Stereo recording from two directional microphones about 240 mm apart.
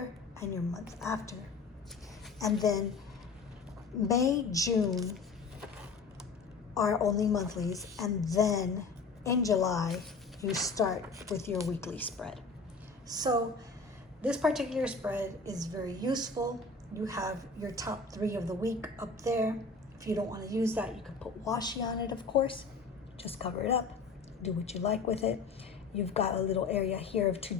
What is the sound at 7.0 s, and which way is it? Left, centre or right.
Speech, centre.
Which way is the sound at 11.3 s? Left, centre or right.
Centre.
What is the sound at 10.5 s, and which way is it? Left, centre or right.
Speech, centre.